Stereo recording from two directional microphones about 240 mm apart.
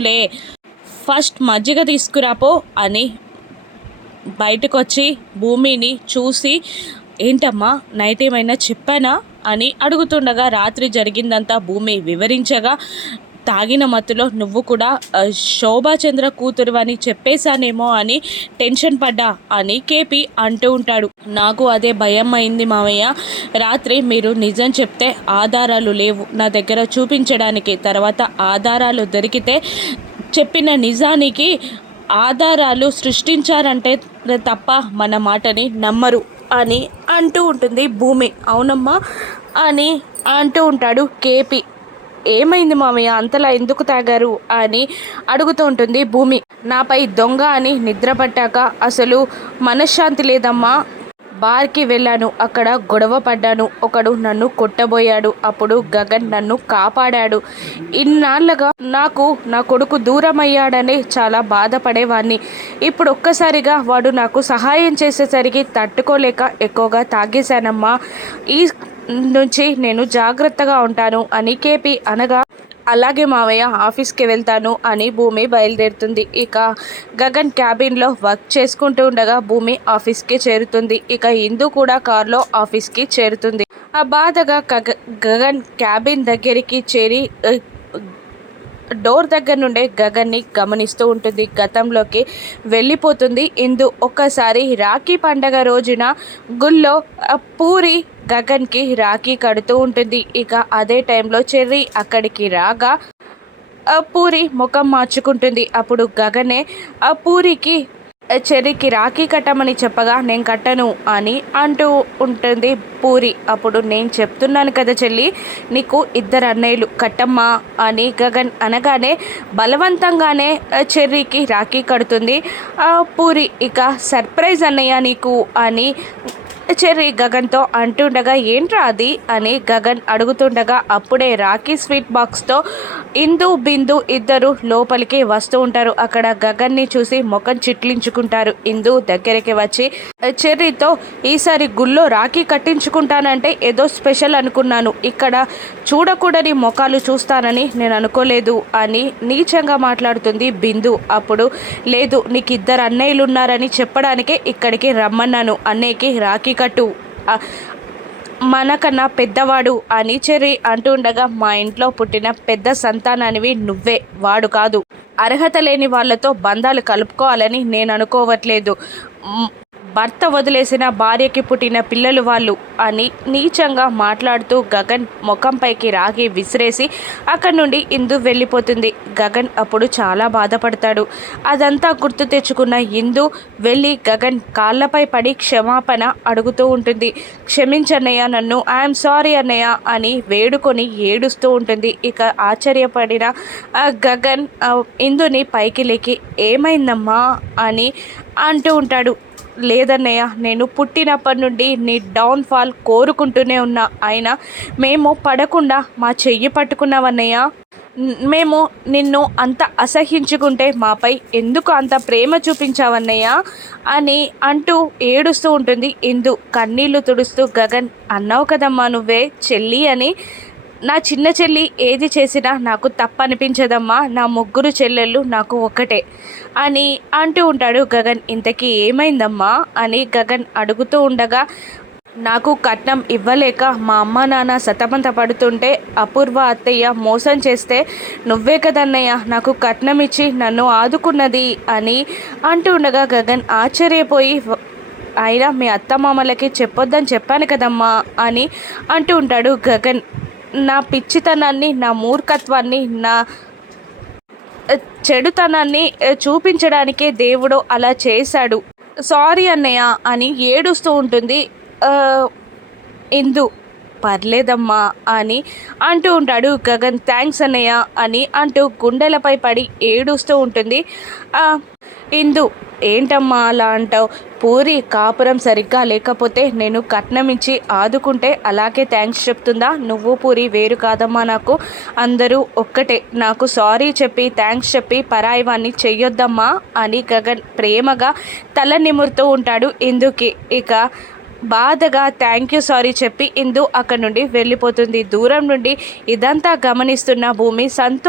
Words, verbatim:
లే ఫస్ట్ మజ్జిగ తీసుకురాపో అని బయటకు వచ్చి భూమిని చూసి ఏంటమ్మా నైట్ ఏమైనా చెప్పానా అని అడుగుతుండగా రాత్రి జరిగిందంతా భూమి వివరించగా తాగిన మత్తులో నువ్వు కూడా శోభాచంద్ర కూతురు అని చెప్పేశానేమో అని టెన్షన్ పడ్డా అని కేపీ అంటూ ఉంటాడు. నాకు అదే భయం అయింది మామయ్య. రాత్రి మీరు నిజం చెప్తే ఆధారాలు లేవు నా దగ్గర చూపించడానికి, తర్వాత ఆధారాలు దొరికితే చెప్పిన నిజానికి ఆధారాలు సృష్టించారంటే తప్ప మన మాటని నమ్మరు అని అంటూ ఉంటుంది భూమి. అవునమ్మా అని అంటూ ఉంటాడు కేపీ. ఏమైంది మామయ్య అంతలా ఎందుకు తాగారు అని అడుగుతూ ఉంటుంది భూమి. నాపై దొంగ అని నిద్ర పట్టాక అసలు మనశ్శాంతి లేదమ్మా. బార్కి వెళ్ళాను, అక్కడ గొడవ పడ్డాను, ఒకడు నన్ను కొట్టబోయాడు, అప్పుడు గగన్ నన్ను కాపాడాడు. ఇన్నాళ్ళగా నాకు నా కొడుకు దూరం అయ్యాడని చాలా బాధపడేవాడిని. ఇప్పుడు ఒక్కసారిగా వాడు నాకు సహాయం చేసేసరికి తట్టుకోలేక ఎక్కువగా తాగేశానమ్మా. ఈ నుంచి నేను జాగ్రత్తగా ఉంటాను అని కేపీ అనగా అలాగే మావయ్య ఆఫీస్కి వెళ్తాను అని భూమి బయలుదేరుతుంది. ఇక గగన్ క్యాబిన్లో వర్క్ చేసుకుంటూ ఉండగా భూమి ఆఫీస్కి చేరుతుంది. ఇక ఇందు కూడా కార్లో ఆఫీస్కి చేరుతుంది. ఆ బాధగా గగ గగన్ క్యాబిన్ దగ్గరికి చేరి డోర్ దగ్గర నుండే గగన్ని గమనిస్తూ ఉంటుంది. గతంలోకి వెళ్ళిపోతుంది ఇందు. ఒక్కసారి రాఖీ పండగ రోజున గుళ్ళో పూరి గగన్కి రాఖీ కడుతూ ఉంటుంది. ఇక అదే టైంలో చెర్రీ అక్కడికి రాగా పూరి ముఖం మార్చుకుంటుంది. అప్పుడు గగనే ఆ పూరికి చెర్రీకి రాఖీ కట్టమని చెప్పగా నేను కట్టను అని అంటూ ఉంటుంది పూరి. అప్పుడు నేను చెప్తున్నాను కదా చెల్లి, నీకు ఇద్దరు అన్నయ్యలు కట్టమ్మా అని గగన్ అనగానే బలవంతంగానే చెర్రీకి రాఖీ కడుతుంది పూరి. ఇక సర్ప్రైజ్ అన్నయ్య నీకు అని చెర్రీ గగన్తో అంటుండగా ఏంట్రా అది అని గగన్ అడుగుతుండగా అప్పుడే రాఖీ స్వీట్ బాక్స్తో ఇందు బిందు ఇద్దరు లోపలికి వస్తూ ఉంటారు. అక్కడ గగన్ని చూసి ముఖం చిట్లించుకుంటారు. ఇందు దగ్గరికి వచ్చి చెర్రీతో ఈసారి గుళ్ళో రాఖీ కట్టించుకుంటానంటే ఏదో స్పెషల్ అనుకున్నాను, ఇక్కడ చూడకూడని ముఖాలు చూస్తానని నేను అనుకోలేదు అని నీచంగా మాట్లాడుతుంది బిందు. అప్పుడు లేదు, నీకు ఇద్దరు అన్నయ్యలు ఉన్నారని చెప్పడానికే ఇక్కడికి రమ్మన్నాను, అన్నయ్యకి రాఖీ కట్టు, మనకన్నా పెద్దవాడు అని చెర్రీ అంటుండగా మా ఇంట్లో పుట్టిన పెద్ద సంతానానివి నువ్వే, వాడు కాదు. అర్హత లేని వాళ్ళతో బంధాలు కలుపుకోవాలని నేను అనుకోవట్లేదు. భర్త వదిలేసిన భార్యకి పుట్టిన పిల్లలు వాళ్ళు అని నీచంగా మాట్లాడుతూ గగన్ ముఖంపైకి రాగి విసిరేసి అక్కడి నుండి ఇందు వెళ్ళిపోతుంది. గగన్ అప్పుడు చాలా బాధపడతాడు. అదంతా గుర్తు తెచ్చుకున్న ఇందు వెళ్ళి గగన్ కాళ్ళపై పడి క్షమాపణ అడుగుతూ ఉంటుంది. క్షమించన్నయ్య నన్ను, ఐఎమ్ సారీ అన్నయ్య అని వేడుకొని ఏడుస్తూ ఉంటుంది. ఇక ఆశ్చర్యపడిన గగన్ ఇందుని పైకి లేకి ఏమైందమ్మా అని అంటూ ఉంటాడు. లేదన్నయ్య, నేను పుట్టినప్పటి నుండి నీ డౌన్ఫాల్ కోరుకుంటూనే ఉన్నా, అయినా మేము పడకుండా మా చెయ్యి పట్టుకున్నావన్నయ్య. మేము నిన్ను అంత అసహించుకుంటే మాపై ఎందుకు అంత ప్రేమ చూపించావన్నయ్య అని అంటూ ఏడుస్తూ ఉంటుంది ఇందు. కన్నీళ్లు తుడుస్తూ గగన్ అన్నావు కదమ్మా నువ్వే చెల్లి అని, నా చిన్న చెల్లి ఏది చేసినా నాకు తప్పనిపించదమ్మా, నా ముగ్గురు చెల్లెళ్ళు నాకు ఒక్కటే అని అంటూ ఉంటాడు గగన్. ఇంతకీ ఏమైందమ్మా అని గగన్ అడుగుతూ ఉండగా నాకు కట్నం ఇవ్వలేక మా అమ్మ నాన్న సతమత పడుతుంటే అపూర్వ అత్తయ్య మోసం చేస్తే నువ్వే కదన్నయ్య నాకు కట్నం ఇచ్చి నన్ను ఆదుకున్నది అని అంటూ ఉండగా గగన్ ఆశ్చర్యపోయి అయినా మీ అత్తమామలకి చెప్పొద్దని చెప్పాను కదమ్మా అని అంటూ ఉంటాడు గగన్. నా పిచ్చితనాన్ని, నా మూర్ఖత్వాన్ని, నా చెడుతనాన్ని చూపించడానికే దేవుడు అలా చేశాడు, సారీ అన్నయ్య అని ఏడుస్తూ ఉంటుంది ఇందు. పర్లేదమ్మా అని అంటూ ఉంటాడు గగన్. థ్యాంక్స్ అన్నయ్య అని అంటూ గుండెలపై పడి ఏడుస్తూ ఉంటుంది ఇందు. ఏంటమ్మా అలా అంటావు? పూరి కాపురం సరిగ్గా లేకపోతే నేను కట్నం ఇచ్చి ఆదుకుంటే అలాగే థ్యాంక్స్ చెప్తుందా? నువ్వు పూరి వేరు కాదమ్మా, నాకు అందరూ ఒక్కటే, నాకు సారీ చెప్పి థ్యాంక్స్ చెప్పి పరాయివాన్ని చెయ్యొద్దమ్మా అని గగన్ ప్రేమగా తల నిమురుతూ ఉంటాడు ఇందుకి. ఇక బాధగా థ్యాంక్ యూ సారీ చెప్పి ఇందు అక్కడి నుండి వెళ్ళిపోతుంది. దూరం నుండి ఇదంతా గమనిస్తున్న భూమి సంతో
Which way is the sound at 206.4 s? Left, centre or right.
Centre.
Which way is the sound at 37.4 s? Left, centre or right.
Right.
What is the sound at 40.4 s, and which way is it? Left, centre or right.
A woman's voice, centre.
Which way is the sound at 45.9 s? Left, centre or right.
Centre.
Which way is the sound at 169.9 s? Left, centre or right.
Centre.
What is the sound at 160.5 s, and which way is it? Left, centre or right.
Speech, centre.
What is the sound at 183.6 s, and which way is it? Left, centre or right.
Speech, centre.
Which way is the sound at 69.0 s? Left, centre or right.
Centre.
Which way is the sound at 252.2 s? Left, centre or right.
Centre.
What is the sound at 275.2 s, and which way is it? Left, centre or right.
Speech, centre.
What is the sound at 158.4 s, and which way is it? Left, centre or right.
Speech, centre.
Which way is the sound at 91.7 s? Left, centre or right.
Centre.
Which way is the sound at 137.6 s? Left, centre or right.
Centre.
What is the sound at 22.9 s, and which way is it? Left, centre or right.
Speech, right.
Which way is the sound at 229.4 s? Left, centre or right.
Centre.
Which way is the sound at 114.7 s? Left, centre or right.
Centre.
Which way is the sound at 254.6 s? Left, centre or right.
Centre.